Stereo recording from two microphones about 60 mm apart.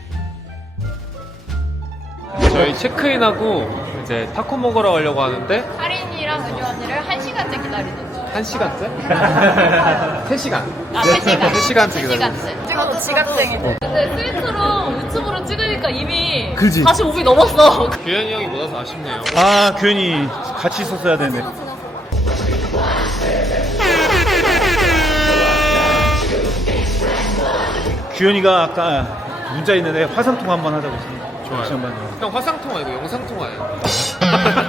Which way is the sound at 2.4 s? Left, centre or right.
Centre.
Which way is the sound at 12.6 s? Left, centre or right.
Right.